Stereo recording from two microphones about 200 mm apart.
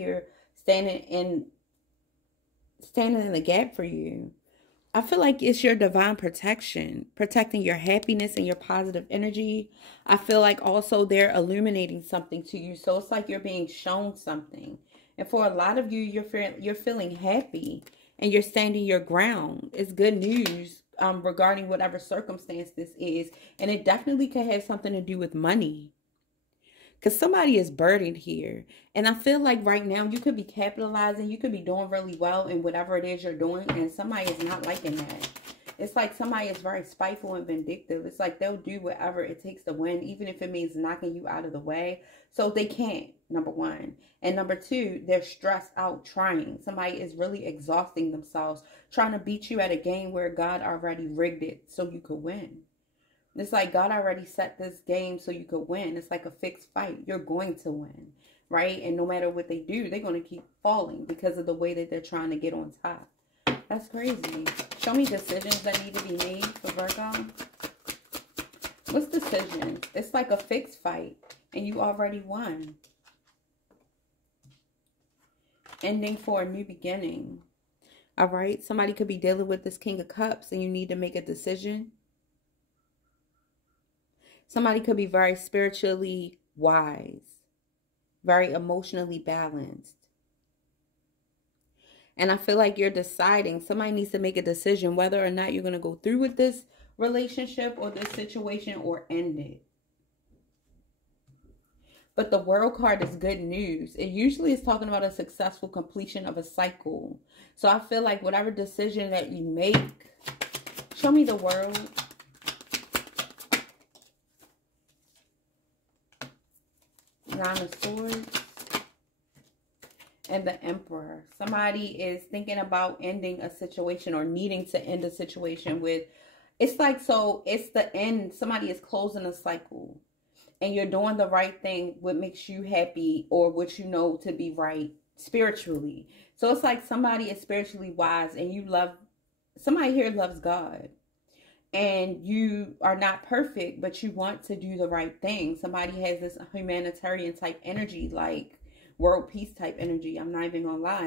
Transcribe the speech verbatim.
here standing in, standing in the gap for you. I feel like it's your divine protection, protecting your happiness and your positive energy. I feel like also they're illuminating something to you. So it's like you're being shown something. And for a lot of you, you're, fe you're feeling happy and you're standing your ground. It's good news um, regarding whatever circumstance this is. And it definitely could have something to do with money. Because somebody is burdened here. And I feel like right now you could be capitalizing. You could be doing really well in whatever it is you're doing. And somebody is not liking that. It's like somebody is very spiteful and vindictive. It's like they'll do whatever it takes to win. Even if it means knocking you out of the way. So they can't, number one. And number two, they're stressed out trying. Somebody is really exhausting themselves. Trying to beat you at a game where God already rigged it so you could win. It's like God already set this game so you could win. It's like a fixed fight. You're going to win, right? And no matter what they do, they're going to keep falling because of the way that they're trying to get on top. That's crazy. Show me decisions that need to be made for Virgo. What's decisions? It's like a fixed fight and you already won. Ending for a new beginning. All right. Somebody could be dealing with this King of Cups and you need to make a decision. Somebody could be very spiritually wise, very emotionally balanced. And I feel like you're deciding, somebody needs to make a decision whether or not you're going to go through with this relationship or this situation or end it. But the World card is good news. It usually is talking about a successful completion of a cycle. So I feel like whatever decision that you make, show me the World. Nine of Swords and the Emperor. Somebody is thinking about ending a situation or needing to end a situation with, it's like, so it's the end. Somebody is closing a cycle and you're doing the right thing, what makes you happy or what you know to be right spiritually. So it's like somebody is spiritually wise and you love, somebody here loves God. And you are not perfect, but you want to do the right thing. Somebody has this humanitarian type energy, like world peace type energy. I'm not even gonna lie.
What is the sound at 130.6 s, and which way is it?
Speech, 50° left (ahead or behind).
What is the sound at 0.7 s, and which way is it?
Speech, 50° left (ahead or behind).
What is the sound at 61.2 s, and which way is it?
Speech, 50° left (ahead or behind).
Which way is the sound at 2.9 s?
60° left (ahead or behind).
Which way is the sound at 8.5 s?
60° left (ahead or behind).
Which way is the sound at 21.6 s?
55° left (ahead or behind).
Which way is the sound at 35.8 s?
50° left (ahead or behind).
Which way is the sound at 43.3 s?
45° left (ahead or behind).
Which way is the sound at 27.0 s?
55° left (ahead or behind).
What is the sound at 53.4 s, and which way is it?
Speech, 50° left (ahead or behind).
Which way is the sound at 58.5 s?
50° left (ahead or behind).